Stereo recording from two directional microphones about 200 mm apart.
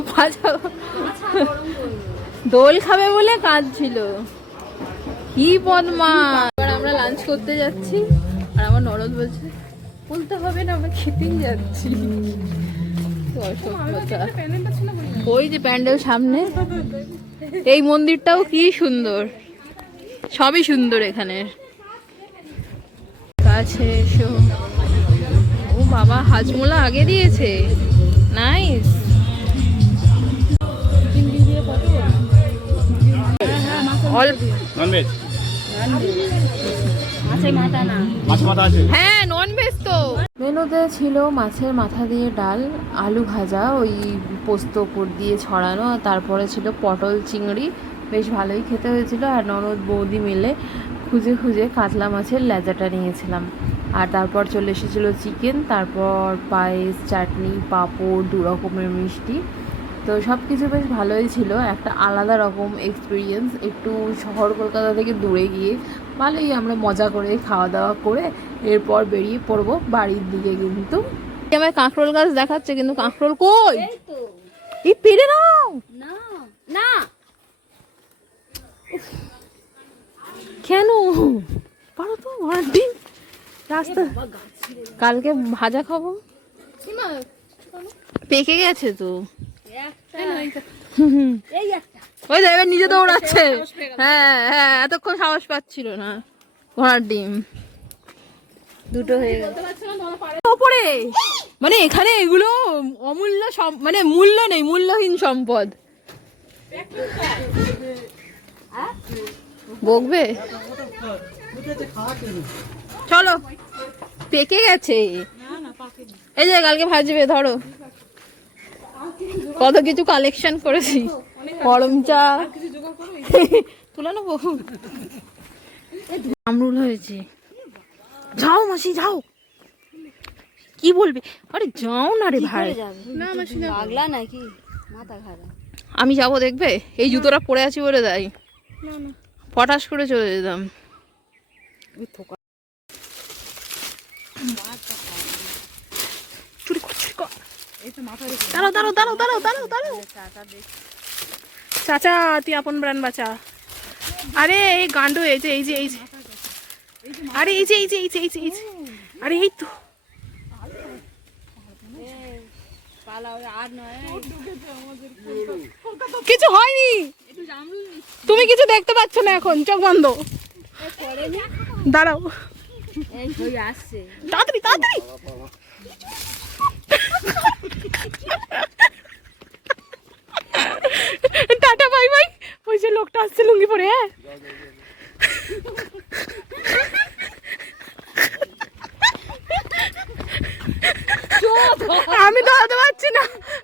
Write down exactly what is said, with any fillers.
দোল খাবে বলে কাঁদছিল। কি বদমাশ। এবার আমরা লাঞ্চ করতে যাচ্ছি আর আমার ননদ বলছে বলতে হবে না, আমরা খেতেই যাচ্ছি। ওই যে প্যান্ডেল সামনে, এই মন্দিরটাও কি সুন্দর, সবই সুন্দর এখানের। কাছে এসো। ও বাবা, হাজমোলা আগে দিয়েছে, নাইস। হ্যাঁ ননভেজ তো। মেনুতে ছিল মাছের মাথা দিয়ে ডাল, আলু ভাজা ওই পোস্ত উপর দিয়ে ছড়ানো, আর তারপরে ছিল পটল চিংড়ি, বেশ ভালোই খেতে হয়েছিল। আর ননদ বৌদি মিলে খুঁজে খুঁজে কাতলা মাছের লেজাটা নিয়েছিলাম। আর তারপর চলে এসেছিলো চিকেন, তারপর পায়েস, চাটনি, পাঁপড়, দু রকমের মিষ্টি। তো সব কিছু বেশ ভালোই ছিল, একটা আলাদা রকম এক্সপিরিয়েন্স। একটু শহর কলকাতা থেকে দূরে গিয়ে ভালোই আমরা মজা করে খাওয়া দাওয়া করে এরপর বেরিয়ে পড়বো বাড়ির দিকে। কিন্তু আমার কাঁকরোল গাছ দেখাচ্ছে, কিন্তু কাঁকরোল কই? এই পেড়ে নাও না না। কেন পারো তো দিন রাস্তা। কালকে ভাজা খাবো, পেকে গেছে তো। ওই এবার নিজে দৌড়াচ্ছে। হ্যাঁ হ্যাঁ, এতক্ষণ সাহস পাচ্ছিল না। ঘোড়ার ডিম দুটো হয়ে গেল ওপরে, মানে এখানে এগুলো অমূল্য, মানে মূল্য নেই, মূল্যহীন সম্পদ। বকবে চলো, পেকে গেছে। এই যে কালকে ভাজবে, ধরো কত কিছু কালেকশন করেছি। গরম চা তুলে নেবো। আমরুল হয়েছে, যাও মাসি যাও। কি বলবে? আরে যাও না রে ভাই। পাগলা নাকি, মাথা খারাপ। আমি যাবো দেখবে, এই জুতোটা পরে আছি বলে দেয়, পটাশ করে চলে যেতাম। চুরি কর চুরি কর। দাঁড়াও দাঁড়াও দাঁড়াও দাঁড়াও দাঁড়াও দাঁড়াও। চাচা তুই আপন প্রাণ বাঁচা। আরে এই গান্ডু, এই যে এই যে এই যে, আরে এই যে এই যে এই যে এই যে এই যে, আরে এই তো কিছু হয়নি, তুমি কিছু দেখতে পাচ্ছ না এখন, চোখ বন্ধ। দাঁড়াও তাড়াতাড়ি তাড়াতাড়ি। Tata bye bye. ওই যে লোকটা আসছে লুঙ্গি পরে। হ্যাঁ আমি দাঁড়াতে পারছি না।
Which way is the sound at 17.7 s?
5° right (ahead or behind).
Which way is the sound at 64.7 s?
25° right (ahead or behind).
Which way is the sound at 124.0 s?
Centre (ahead or behind).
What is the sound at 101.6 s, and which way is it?
A woman's voice, 30° left (ahead or behind).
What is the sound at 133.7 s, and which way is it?
Speech, 40° left (ahead or behind).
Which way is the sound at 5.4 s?
10° left (ahead or behind).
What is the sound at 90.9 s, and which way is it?
Speech, 15° left (ahead or behind).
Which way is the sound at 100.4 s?
10° left (ahead or behind).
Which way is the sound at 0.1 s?
10° left (ahead or behind).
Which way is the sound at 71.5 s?
Centre (ahead or behind).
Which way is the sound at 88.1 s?
10° right (ahead or behind).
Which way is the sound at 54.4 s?
Centre (ahead or behind).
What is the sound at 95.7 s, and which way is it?
A woman's voice, 25° left (ahead or behind).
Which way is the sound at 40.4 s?
20° right (ahead or behind).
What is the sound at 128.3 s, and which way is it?
A woman's voice, 15° left (ahead or behind).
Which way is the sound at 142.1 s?
20° left (ahead or behind).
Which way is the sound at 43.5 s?
20° right (ahead or behind).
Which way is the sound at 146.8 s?
10° left (ahead or behind).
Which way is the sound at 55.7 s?
20° right (ahead or behind).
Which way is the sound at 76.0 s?
60° left (ahead or behind).